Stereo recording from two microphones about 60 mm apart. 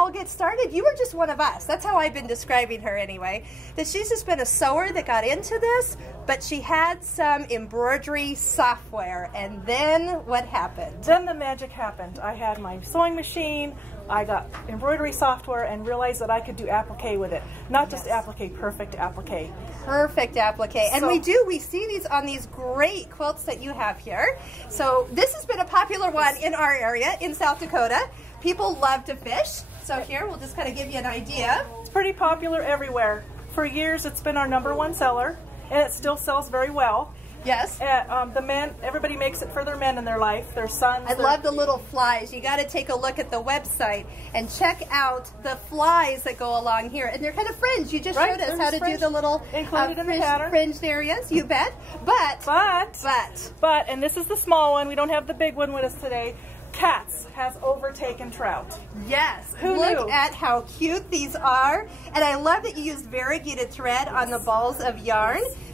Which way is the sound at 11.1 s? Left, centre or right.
Left.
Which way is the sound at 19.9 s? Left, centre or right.
Centre.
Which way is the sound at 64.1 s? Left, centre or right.
Left.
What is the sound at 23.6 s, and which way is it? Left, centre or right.
A woman's voice, left.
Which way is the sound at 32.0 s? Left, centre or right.
Left.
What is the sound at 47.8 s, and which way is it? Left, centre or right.
A woman's voice, left.